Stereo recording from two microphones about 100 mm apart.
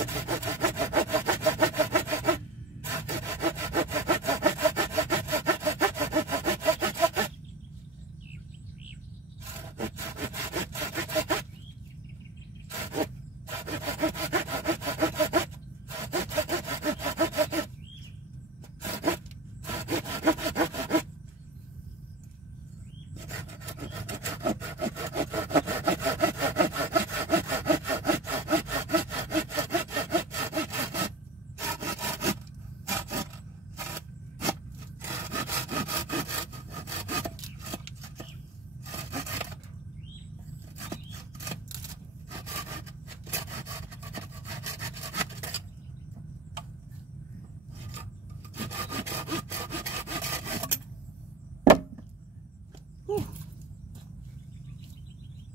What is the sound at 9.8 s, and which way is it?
Sawing, 25° right (ahead or behind).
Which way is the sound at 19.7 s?
30° right (ahead or behind).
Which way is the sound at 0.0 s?
25° right (ahead or behind).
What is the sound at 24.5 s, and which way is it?
Sawing, 30° right (ahead or behind).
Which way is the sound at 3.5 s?
25° right (ahead or behind).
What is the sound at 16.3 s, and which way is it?
Sawing, 30° right (ahead or behind).